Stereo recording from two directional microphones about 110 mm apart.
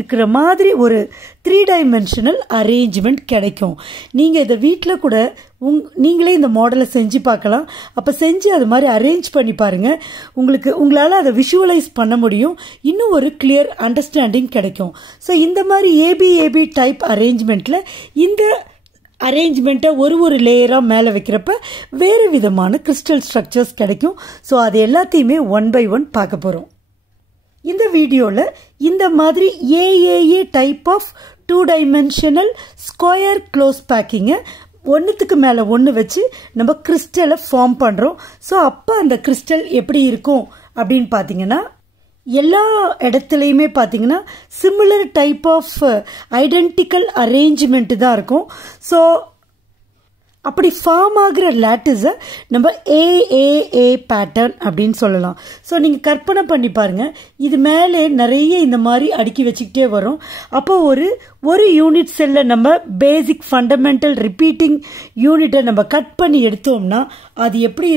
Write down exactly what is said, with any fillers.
இருக்கிற மாதிரி ஒரு த்ரீ டைமென்ஷனல் அரேஞ்ச்மெண்ட் கிடைக்கும். நீங்கள் இதை வீட்டில் கூட உங் நீங்களே இந்த மாடலை செஞ்சு பார்க்கலாம். அப்போ செஞ்சு அது மாதிரி அரேஞ்ச் பண்ணி பாருங்கள். உங்களுக்கு உங்களால் அதை விஷுவலைஸ் பண்ண முடியும். இன்னும் ஒரு கிளியர் அண்டர்ஸ்டாண்டிங் கிடைக்கும். ஸோ இந்த மாதிரி ஏபி ஏபி டைப் அரேஞ்ச்மெண்ட்டில் இந்த அரேஞ்ச்மெண்ட்டை ஒரு ஒரு லேயராக மேலே வைக்கிறப்ப வேறு விதமான கிறிஸ்டல் ஸ்ட்ரக்சர்ஸ் கிடைக்கும். ஸோ அது எல்லாத்தையுமே ஒன் பை ஒன் பார்க்க போகிறோம். இந்த வீடியோவில் இந்த மாதிரி ஏஏஏ type of two dimensional square close பேக்கிங்கை ஒன்றுத்துக்கு மேலே ஒன்று வச்சு நம்ம கிறிஸ்டலை ஃபார்ம் பண்ணுறோம். ஸோ அப்போ அந்த கிறிஸ்டல் எப்படி இருக்கும் அப்படின்னு பார்த்தீங்கன்னா, எல்லா இடத்துலையுமே பார்த்தீங்கன்னா similar type of identical arrangement தான் இருக்கும். ஸோ அப்படி ஃபார்ம் ஆகிற லேட்டிஸை நம்ம ஏஏஏ பேட்டர்ன் அப்படின்னு சொல்லலாம். ஸோ நீங்கள் கற்பனை பண்ணி பாருங்கள், இது மேலே நிறைய இந்த மாதிரி அடுக்கி வச்சுக்கிட்டே வரும். அப்போ ஒரு ஒரு யூனிட் செல்லை நம்ம பேசிக் ஃபண்டமெண்டல் ரிப்பீட்டிங் யூனிட்டை நம்ம கட் பண்ணி எடுத்தோம்னா அது எப்படி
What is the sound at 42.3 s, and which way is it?
A woman's voice, 45° right (ahead or behind).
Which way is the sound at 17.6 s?
55° right (ahead or behind).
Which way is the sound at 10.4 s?
30° right (ahead or behind).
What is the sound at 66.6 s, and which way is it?
Speech, 85° right.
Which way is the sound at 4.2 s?
50° right (ahead or behind).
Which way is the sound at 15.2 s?
35° right (ahead or behind).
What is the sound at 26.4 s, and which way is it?
Speech, 50° right (ahead or behind).